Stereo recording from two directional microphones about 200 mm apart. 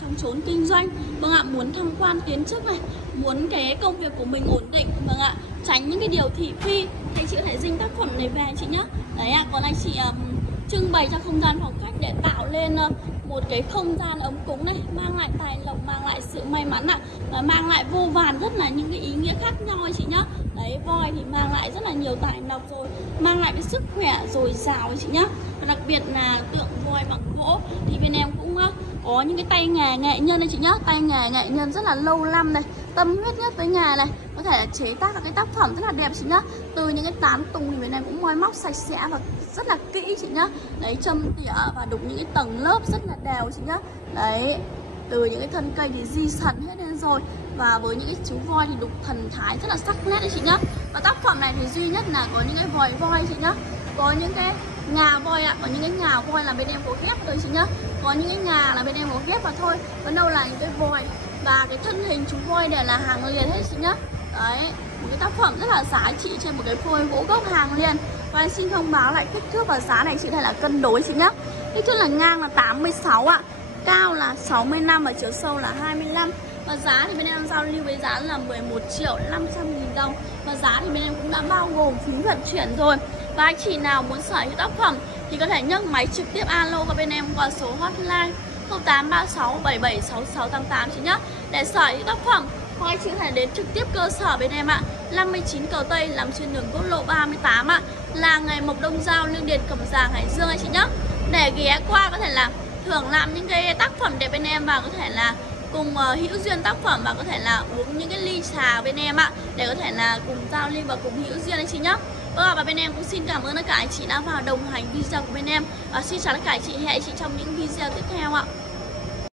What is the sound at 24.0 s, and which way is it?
A woman's voice, 30° right (ahead or behind).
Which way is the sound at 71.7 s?
20° right (ahead or behind).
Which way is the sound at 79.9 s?
20° right (ahead or behind).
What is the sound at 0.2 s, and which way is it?
A woman's voice, 30° right (ahead or behind).